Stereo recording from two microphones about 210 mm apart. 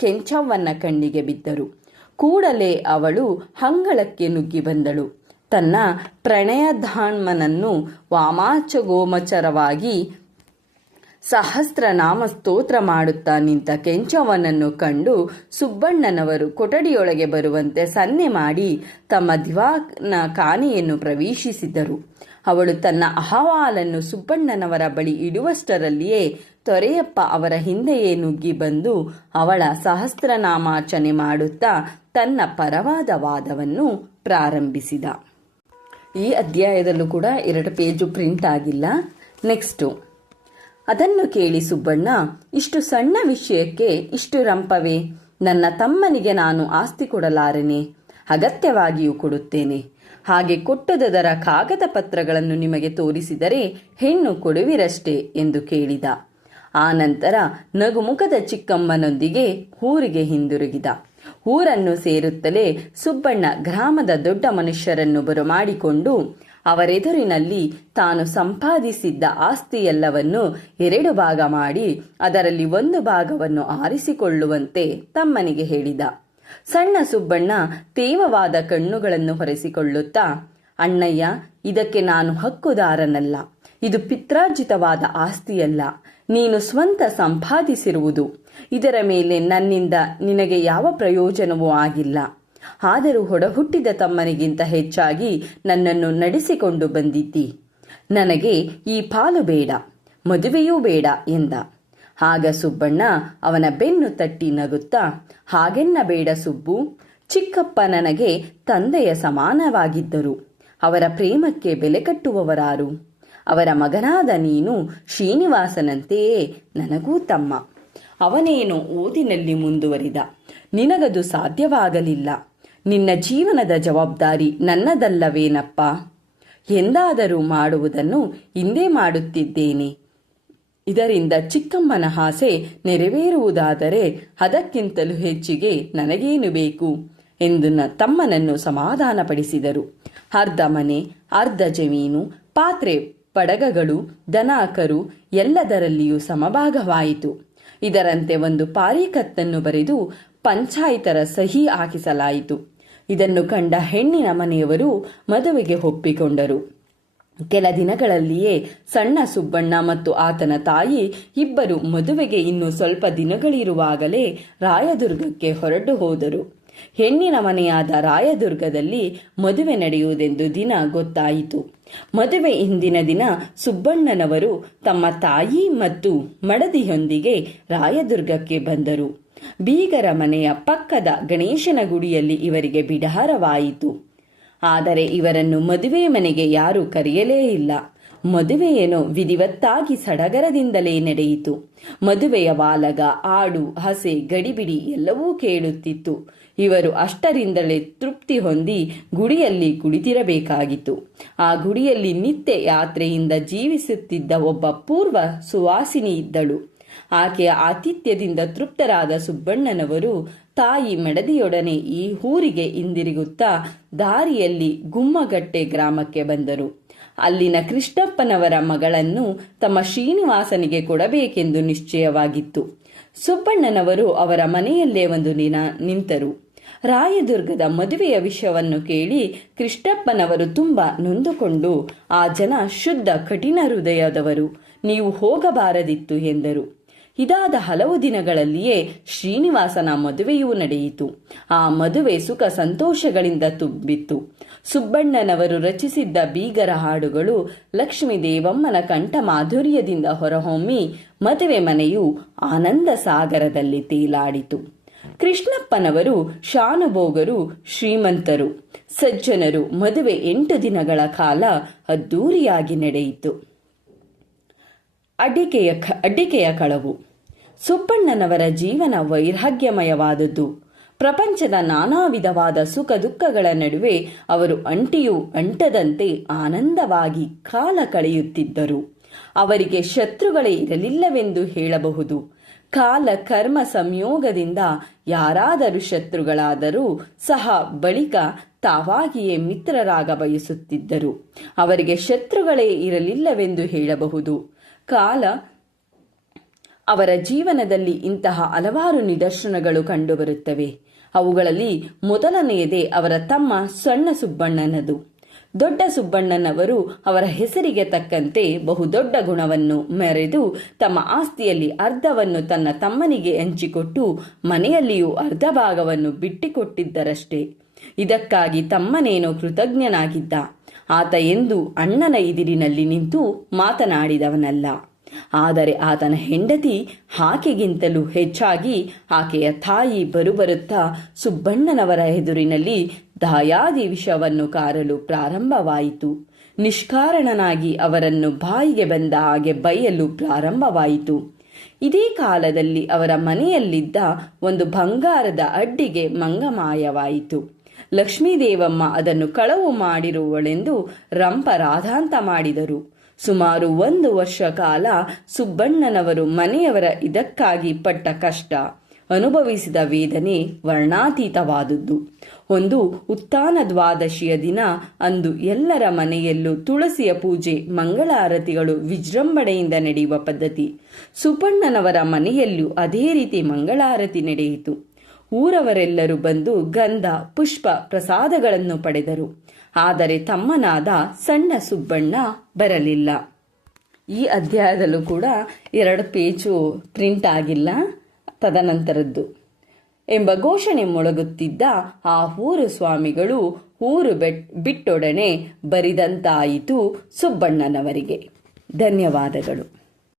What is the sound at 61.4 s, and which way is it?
A woman's voice, 15° right (ahead or behind).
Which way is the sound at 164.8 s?
25° right (ahead or behind).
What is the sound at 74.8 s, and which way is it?
A woman's voice, 20° right (ahead or behind).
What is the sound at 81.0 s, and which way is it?
A woman's voice, 20° right (ahead or behind).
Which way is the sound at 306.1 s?
25° right (ahead or behind).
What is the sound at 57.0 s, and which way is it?
A woman's voice, 15° right (ahead or behind).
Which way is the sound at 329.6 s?
30° right (ahead or behind).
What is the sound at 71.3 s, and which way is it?
A woman's voice, 20° right (ahead or behind).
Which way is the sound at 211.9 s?
25° right (ahead or behind).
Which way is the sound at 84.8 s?
20° right (ahead or behind).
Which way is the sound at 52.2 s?
15° right (ahead or behind).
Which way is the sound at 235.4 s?
25° right (ahead or behind).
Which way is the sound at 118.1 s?
30° right (ahead or behind).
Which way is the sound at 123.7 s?
Centre (ahead or behind).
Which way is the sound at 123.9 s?
25° right (ahead or behind).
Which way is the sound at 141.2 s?
25° right (ahead or behind).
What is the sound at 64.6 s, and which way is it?
A woman's voice, 15° right (ahead or behind).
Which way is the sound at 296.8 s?
25° right (ahead or behind).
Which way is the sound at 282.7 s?
25° right (ahead or behind).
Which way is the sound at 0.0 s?
20° right (ahead or behind).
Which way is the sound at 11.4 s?
20° right (ahead or behind).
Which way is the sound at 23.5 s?
25° right (ahead or behind).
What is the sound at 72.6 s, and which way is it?
A woman's voice, 10° right (ahead or behind).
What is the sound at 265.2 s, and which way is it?
A woman's voice, 30° right (ahead or behind).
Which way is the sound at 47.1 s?
15° right (ahead or behind).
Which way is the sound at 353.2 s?
25° right (ahead or behind).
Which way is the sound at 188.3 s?
25° right (ahead or behind).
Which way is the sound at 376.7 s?
25° right (ahead or behind).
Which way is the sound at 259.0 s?
25° right (ahead or behind).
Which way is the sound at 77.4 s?
20° right (ahead or behind).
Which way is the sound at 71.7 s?
35° right (ahead or behind).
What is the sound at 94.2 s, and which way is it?
A woman's voice, 20° right (ahead or behind).